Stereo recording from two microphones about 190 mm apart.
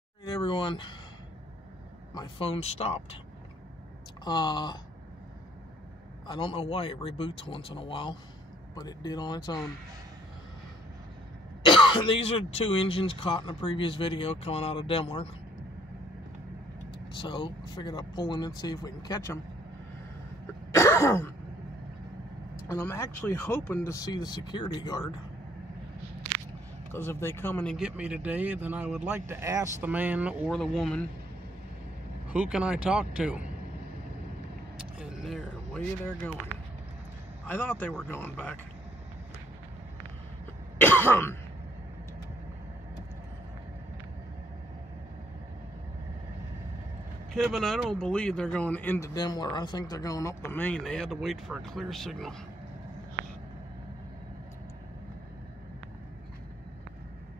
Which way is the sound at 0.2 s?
25° left (ahead or behind).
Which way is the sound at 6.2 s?
25° left (ahead or behind).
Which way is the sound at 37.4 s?
10° left (ahead or behind).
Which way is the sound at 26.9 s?
10° left (ahead or behind).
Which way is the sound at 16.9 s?
25° left (ahead or behind).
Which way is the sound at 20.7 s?
15° left (ahead or behind).